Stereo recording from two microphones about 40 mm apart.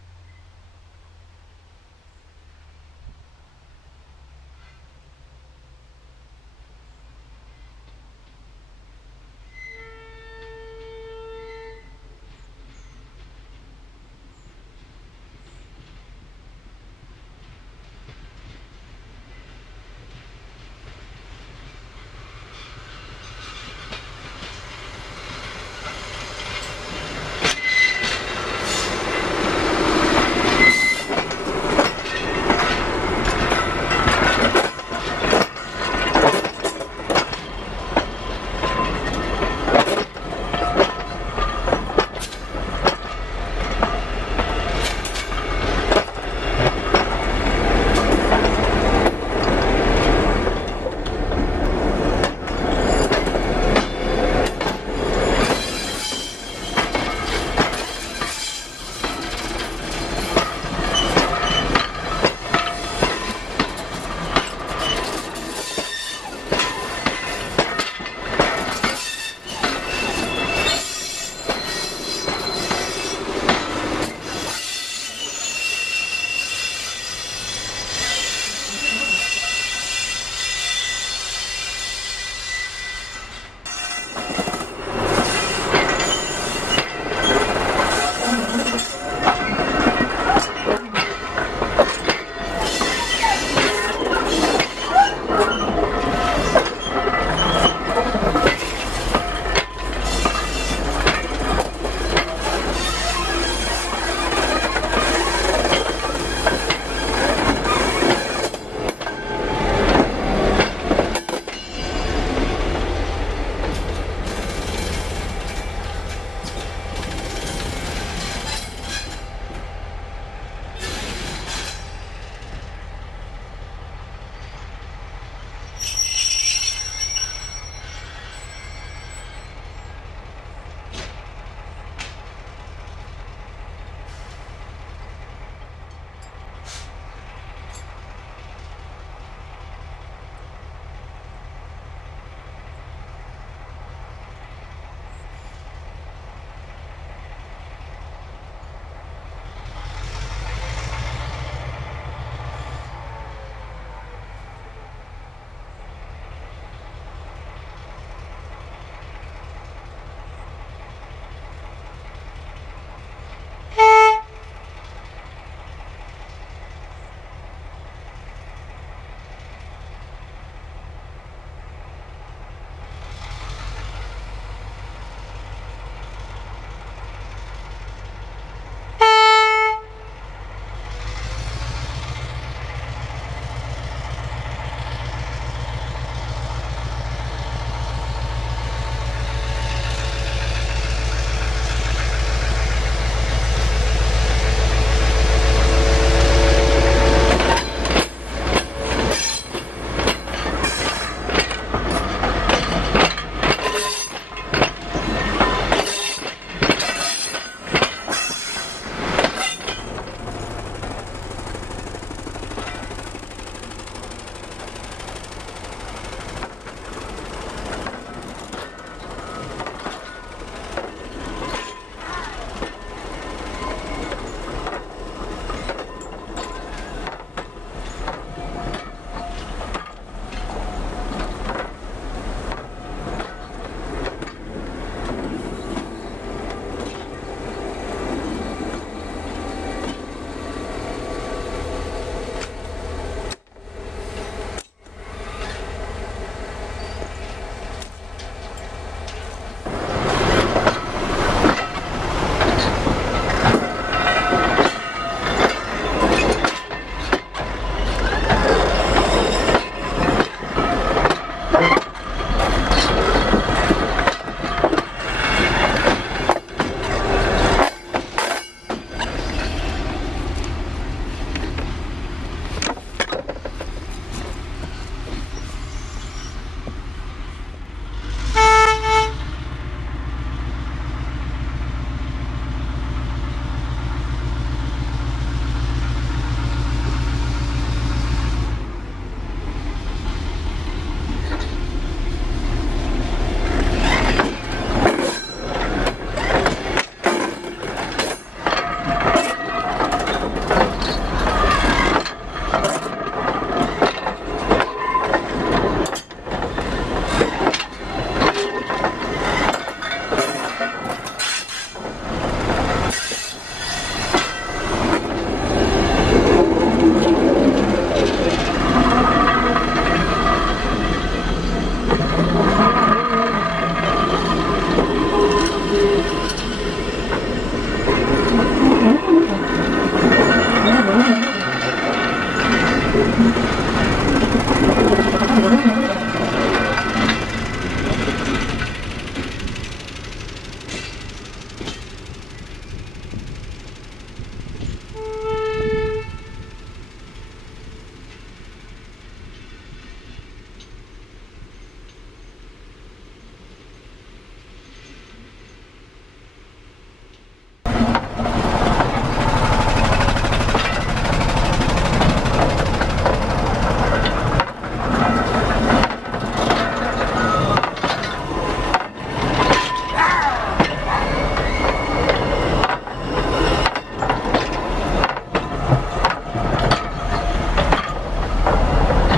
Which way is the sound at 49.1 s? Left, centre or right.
Left.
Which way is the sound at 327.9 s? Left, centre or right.
Right.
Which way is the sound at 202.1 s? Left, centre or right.
Right.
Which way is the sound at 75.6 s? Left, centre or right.
Centre.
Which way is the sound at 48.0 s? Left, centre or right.
Left.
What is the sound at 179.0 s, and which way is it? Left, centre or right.
Train, centre.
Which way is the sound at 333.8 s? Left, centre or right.
Right.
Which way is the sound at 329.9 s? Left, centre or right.
Right.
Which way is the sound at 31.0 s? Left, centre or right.
Left.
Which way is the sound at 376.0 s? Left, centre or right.
Left.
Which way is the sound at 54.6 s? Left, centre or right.
Left.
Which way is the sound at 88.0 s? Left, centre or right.
Right.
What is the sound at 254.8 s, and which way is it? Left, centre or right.
Train, right.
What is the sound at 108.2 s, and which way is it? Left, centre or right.
Train, right.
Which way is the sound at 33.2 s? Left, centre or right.
Left.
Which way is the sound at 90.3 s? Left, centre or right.
Right.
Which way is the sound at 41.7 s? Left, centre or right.
Left.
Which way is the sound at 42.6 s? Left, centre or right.
Left.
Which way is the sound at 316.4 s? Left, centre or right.
Right.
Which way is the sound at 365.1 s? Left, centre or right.
Left.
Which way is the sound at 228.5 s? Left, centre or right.
Left.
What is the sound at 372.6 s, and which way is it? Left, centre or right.
Vehicle, left.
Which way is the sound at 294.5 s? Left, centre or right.
Right.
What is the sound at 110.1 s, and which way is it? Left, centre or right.
Train, right.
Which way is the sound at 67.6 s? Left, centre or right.
Left.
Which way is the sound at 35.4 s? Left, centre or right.
Left.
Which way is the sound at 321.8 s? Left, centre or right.
Right.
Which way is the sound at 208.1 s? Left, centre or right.
Right.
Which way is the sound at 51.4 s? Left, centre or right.
Left.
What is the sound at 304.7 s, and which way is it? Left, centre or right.
Vehicle, right.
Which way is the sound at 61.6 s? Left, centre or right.
Left.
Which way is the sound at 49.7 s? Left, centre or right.
Left.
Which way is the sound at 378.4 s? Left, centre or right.
Left.